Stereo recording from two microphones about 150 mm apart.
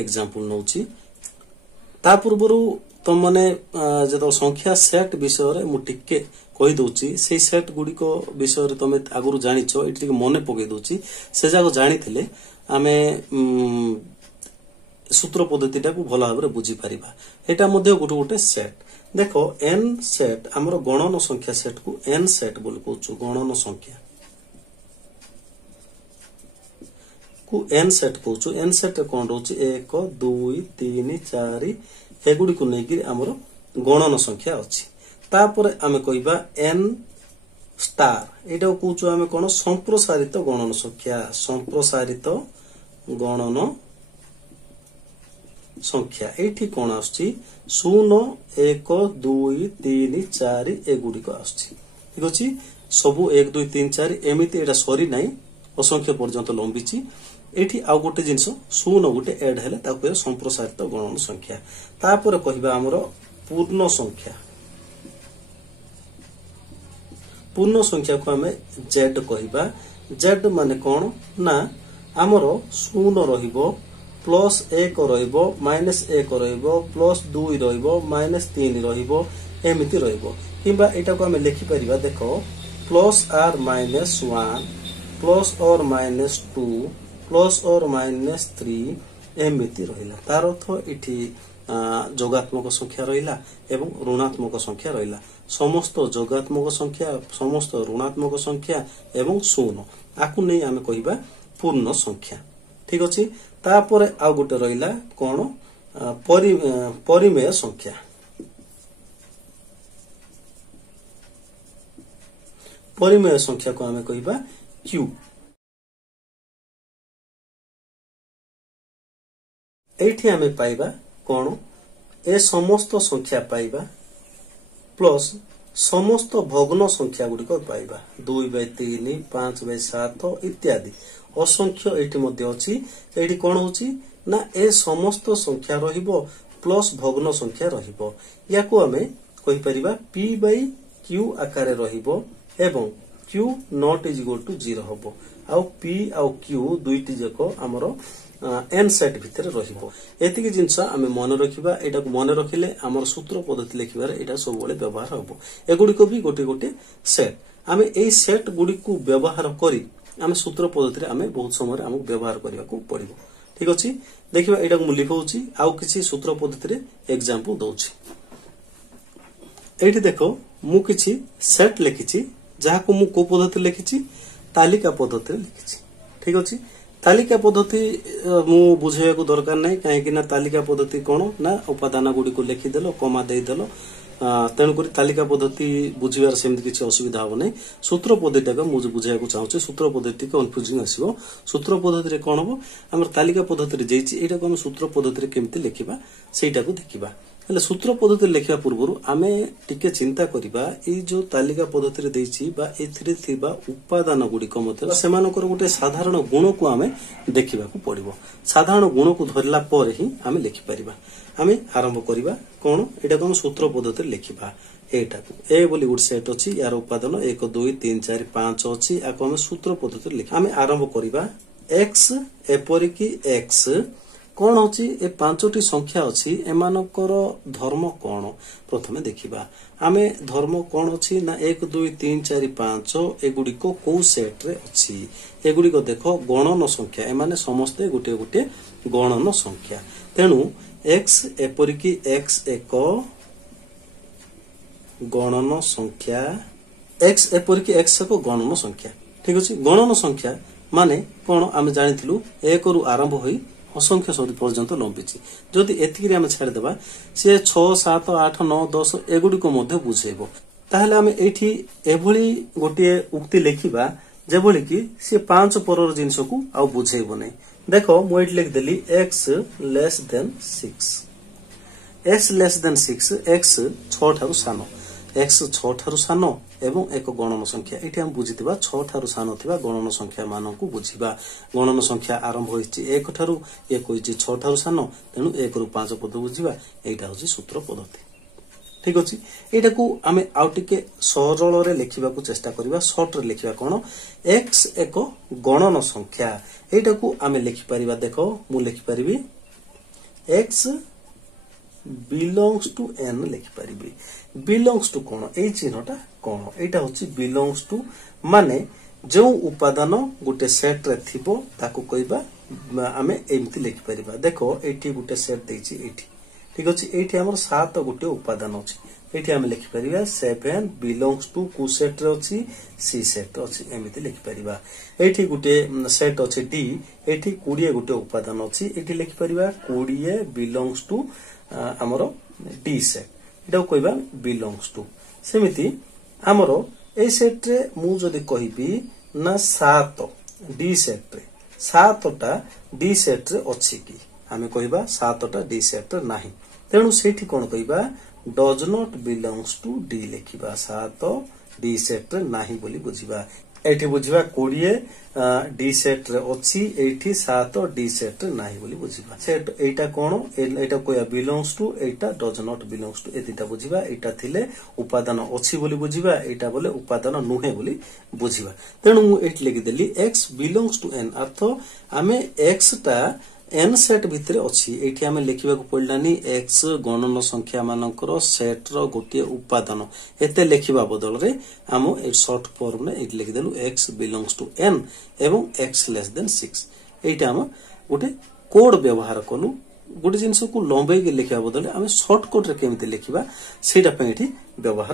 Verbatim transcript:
Example नौची ता पूर्वरु तुम माने जतो संख्या सेट विषय रे मु टिके कहि दोची से सेट गुडी को विषय रे तुम आगुरु जानिछो एटी मने पके दोची से जाको जानिथिले आमे सूत्र पद्धतिटा को भला भाबरे बुझी परिबा एटा मध्ये गोटे गोटे सेट देखो n सेट हमरो गणन संख्या सेट को n सेट बोल कहूछु गणन संख्या को n सेट कहूछु n सेट कोन रहउची एक दो तीन चार एगुडी को नै कि हमरो गणन संख्या अछि तापर आमे कहिबा n स्टार एटा कहूछु आमे कोन संप्रसारित गणन संख्या संप्रसारित गणन संख्या एठी कोन आछि शून्य एक दुई तीन चार एगुडी को आछि ठीक अछि सबु एक दुई तीन चार एमिति एटा सरी नै असंख्य पर्यंत लंबिची एठी आ गोटे जिंस शून्य गोटे ऐड हेले ताको संप्रसारित गणन संख्या तापर कहिबा हमरो पूर्ण संख्या पूर्ण संख्या को हमें z कहिबा z माने कोन ना हमरो शून्य रहिबो प्लस एक रहिबो माइनस एक रहिबो प्लस दुई रहिबो माइनस तीन रहिबो एमिति रहिबो किबा एटा को हमें लिखि परिबा देखो plus are minus one plus और माइनस टू प्लस और माइनस थ्री एमिति रहिला तार अर्थ इठी जोगात्मक संख्या रहिला एवं ऋणात्मक संख्या रहिला समस्त जोगात्मक संख्या समस्त ऋणात्मक संख्या एवं शून्य आकु नै हमें कहिबा पूर्ण संख्या ठीक अछि तापर आ गोटे रहिला कोन परि परिमेय संख्या परिमेय संख्या को हमें कहिबा q एठी हमें पाइबा कोन ए समस्त संख्या पाइबा प्लस समस्त भग्न संख्या गुडी को पाइबा दो बाय तीन पाँच बाय सात इत्यादि असंख्य एठी मध्ये अछि एठी कोन होची ना ए समस्त संख्या रहिबो प्लस भग्न संख्या रहिबो या को हमें कहि परिबा p by q आकारे रहिबो एवं q not is equal to zero हबो आ p आ q दुईटी जको हमरो n सेट भितर रहिबो एतिकी जिंस हमें मन रखिबा एटा को मन रखिले हमर सूत्र पद्धति लिखिबार एटा सब बेले व्यवहार हबो एगुडी को भी गोटे गोटे सेट हमें ए सेट गुडी को व्यवहार करी आमे सूत्र पद्धति रे आमे बहुत समय हमक व्यवहार करिया को पड़िबो ठीक अछि देखिबा एटा को लिखौछि आउ किछि सूत्र पद्धति रे एग्जांपल दउछि एठी देखो मु किछि सेट लिखिछि जहा को मु को पद्धति लिखिछि तालिका पद्धति रे लिखिछि ठीक अछि तालिका पद्धति मु बुझेया को दरकार नै काहे कि ना तालिका पद्धति कोन ना उपादान गुडी को लिखि देलो कमा देइ देलो तेणु करी तालिका पद्धति बुझिबार सेमति किछि असुविधा हो नै सूत्र पद्धति को मु बुझाया को चाहूछि सूत्र पद्धति कंफ्यूजिंग आसीबो सूत्र पद्धति रे कोन हो हमर तालिका पद्धति रे जेछि एटा को हम सूत्र पद्धति रे केमति लिखिबा सेटा को देखिबा हले सूत्र पद्धति लिखिबा पूर्वरु आमे टिके चिंता करिबा ए जो तालिका पद्धति रे देछि बा एथिरे थिबा उपादान गुडी को मते सेमानकर गोटे साधारण गुण को आमे देखिबा को पड़िबो। साधारण गुण को धरला पर ही आमे लिखि परिबा। आमे आरंभ करिबा कोन एटा कोन सूत्र पद्धति लिखिबा। एटा ए बोली गुड सेट अछि, यार उपादान एक दो तीन चार पाँच अछि। आको आमे सूत्र पद्धति लिखि आमे आरंभ करिबा। x एपरि कि x कोन अछि ए पांचटी संख्या अछि एमानकर धर्म कोन प्रथमे देखिबा। आमे धर्म कोन अछि ना एक दो तीन चार पाँच एगुडी को को सेट रे अछि। एगुडी को देखो गणन संख्या, एमाने समस्त गुटे गुटे गणन संख्या। तेनु x एपरि कि x एक गणन संख्या, x एपरि कि x एक गणन संख्या। ठीक अछि, गणन संख्या माने कोन आमे जानिथिलु एक रु आरंभ होई असंख्य शब्द पर्यंत लंबिची। जदि एतिकरी आमे छाड़ देबा से छह सात आठ नौ दस एगुडी को मध्ये बुझेबो। ताहले आमे एठी एभली गोटे उक्ति लेखिबा जेबोली कि से पांच परर जिंस को आ बुझेबो नै। देखो मु एठी लिख देली x less than six. x less than six, x छह ठारु सानो, x छह ठारु सानो एवं एक गणन संख्या। एठी हम बुझितिबा छह ठारु सानो थिबा गणन संख्या मानकु बुझिबा। गणन संख्या आरंभ होइछि एक ठारु, एक होइछि छह ठारु सानो, तेनु एक रु पाँच पद बुझिबा। एटा होछि सूत्र पद्धति। ठीक अछि, एटा को आमे आउटिके सरल रे लिखिबा को चेष्टा करिबा। शॉर्ट रे लिखिबा कोन x एक गणन संख्या। एटा को आमे लिखि परिबा। देखो मु लिखि परिबी x belongs to n लिखि परिबी। belongs to कोन ए चिन्हटा कोन एटा होछि belongs to माने जो उपादान गुटे सेट रे थिबो ताको कहबा आमे एमति लिखि परिबा। देखो एठी गुटे सेट देछि एठी। ठीक अछि, एठी हमर सात गुटे उपादान अछि। एठी आमे लिखि परिबा सेवन belongs to को सेट रे अछि सी सेट अछि एमति लिखि परिबा। एठी गुटे सेट अछि डी, एठी बीस गुटे उपादान अछि। एठी लिखि परिबा बीस belongs to आमरो डी सेट, एटा कहबा belongs to। सेमिति आमरो ए सेट रे मु जदि कहिबी ना सात डी सेट रे सातटा डी सेट रे अछि कि आमे कहबा सातटा डी सेट रे नाही। तेनु सेठी कोन कहबा does not belongs to d लिखिबा। सात डी सेट रे नाही बोली बुझिबा। एठी बुझिबा बीस डी सेट रे अछि, एठी सात डी सेट रे नाही बोली बुझिबा। Set Etah cone Etah Koya belongs to, Etah does not belongs to। एतिटा बुझिबा। एटा थिले उपादान अछि बोली बुझिबा, एटा बोले उपादान नुहे बोली बुझिबा। तेनु मु एठी लिखि देली x belongs to n, अर्थ आमे x टा n सेट भितरे अछि। एठी आमे लिखिबा को पडलानी x गणन संख्या मानकर सेट रो गोटे उपादान। एते लिखिबा बदल रे आमो ए शॉर्ट फॉर्म ने एठी लिखि देलु x belongs to n एवं x लेस देन सिक्स। एटा हम गोटे कोड व्यवहार कलु। गोटे जिंस को लंबे के लिखिबा बदल आमे शॉर्टकट रे केमिति लिखिबा सेटा पे एठी व्यवहार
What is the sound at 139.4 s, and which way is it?
Speech, 25° right (ahead or behind).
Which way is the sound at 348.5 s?
20° right (ahead or behind).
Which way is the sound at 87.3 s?
30° right (ahead or behind).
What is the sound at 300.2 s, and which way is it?
Speech, 30° right (ahead or behind).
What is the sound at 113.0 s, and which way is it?
Speech, 35° right (ahead or behind).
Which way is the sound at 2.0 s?
40° right (ahead or behind).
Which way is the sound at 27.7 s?
45° right (ahead or behind).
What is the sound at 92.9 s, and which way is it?
Speech, 30° right (ahead or behind).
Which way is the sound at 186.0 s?
35° right (ahead or behind).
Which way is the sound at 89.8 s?
30° right (ahead or behind).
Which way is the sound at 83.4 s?
20° right (ahead or behind).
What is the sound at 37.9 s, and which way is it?
Speech, 40° right (ahead or behind).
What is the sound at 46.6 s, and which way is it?
Speech, 40° right (ahead or behind).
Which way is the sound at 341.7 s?
20° right (ahead or behind).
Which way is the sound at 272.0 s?
20° right (ahead or behind).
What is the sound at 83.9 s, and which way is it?
Speech, 35° right (ahead or behind).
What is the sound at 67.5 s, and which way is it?
Speech, 40° right (ahead or behind).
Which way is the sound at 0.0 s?
45° right (ahead or behind).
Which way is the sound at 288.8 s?
30° right (ahead or behind).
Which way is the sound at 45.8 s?
45° right (ahead or behind).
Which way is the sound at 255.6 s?
35° right (ahead or behind).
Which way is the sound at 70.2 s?
40° right (ahead or behind).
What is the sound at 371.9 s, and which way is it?
Speech, 35° right (ahead or behind).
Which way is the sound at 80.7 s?
30° right (ahead or behind).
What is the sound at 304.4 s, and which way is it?
Speech, 30° right (ahead or behind).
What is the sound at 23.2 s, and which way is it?
Speech, 45° right (ahead or behind).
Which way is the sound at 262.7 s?
20° right (ahead or behind).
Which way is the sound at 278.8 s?
25° right (ahead or behind).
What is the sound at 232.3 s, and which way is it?
Speech, 45° right (ahead or behind).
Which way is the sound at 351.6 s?
25° right (ahead or behind).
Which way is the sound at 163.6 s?
30° right (ahead or behind).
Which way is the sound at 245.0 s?
45° right (ahead or behind).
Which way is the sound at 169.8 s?
40° right (ahead or behind).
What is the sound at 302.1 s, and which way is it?
Speech, 30° right (ahead or behind).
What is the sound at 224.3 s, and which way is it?
Speech, 25° right (ahead or behind).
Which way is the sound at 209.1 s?
30° right (ahead or behind).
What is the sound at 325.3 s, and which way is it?
Speech, 25° right (ahead or behind).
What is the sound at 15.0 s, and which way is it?
Speech, 40° right (ahead or behind).